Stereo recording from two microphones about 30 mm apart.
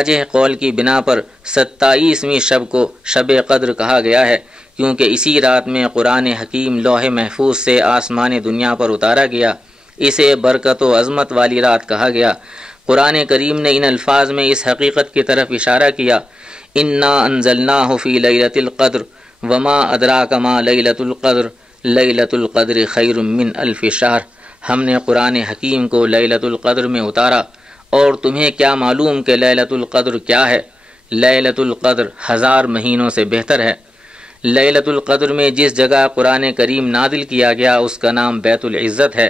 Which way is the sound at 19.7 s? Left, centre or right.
Right.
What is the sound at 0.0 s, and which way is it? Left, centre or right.
A man's voice, right.